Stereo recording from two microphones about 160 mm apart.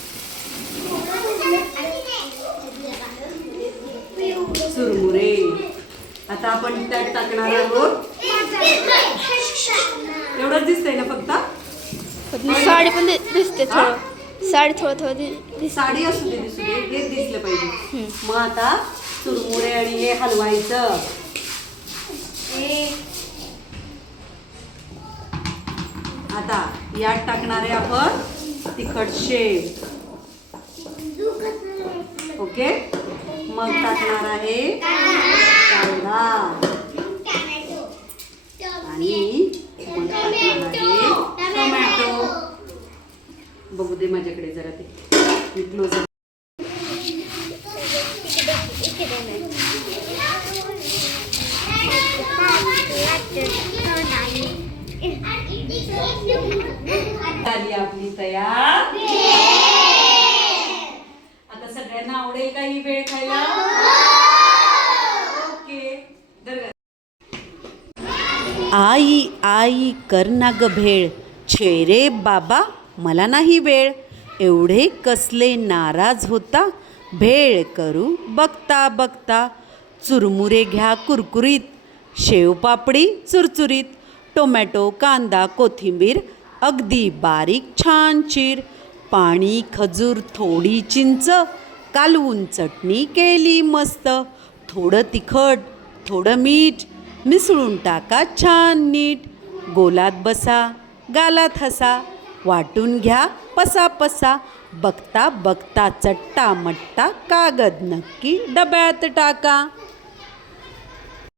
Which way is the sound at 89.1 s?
45° right (ahead or behind).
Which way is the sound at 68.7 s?
40° right (ahead or behind).